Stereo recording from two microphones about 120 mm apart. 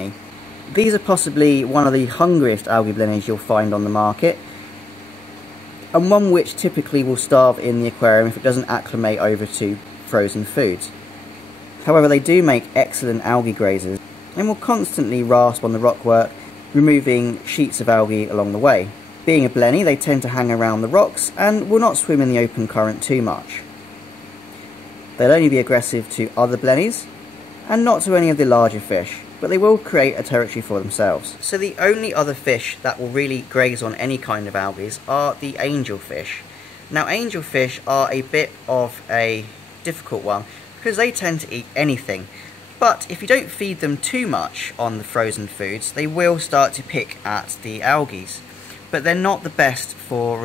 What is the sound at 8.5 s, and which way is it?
Speech, 15° left (ahead or behind).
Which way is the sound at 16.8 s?
25° left (ahead or behind).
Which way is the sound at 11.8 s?
20° left (ahead or behind).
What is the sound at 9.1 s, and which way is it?
Speech, 40° left (ahead or behind).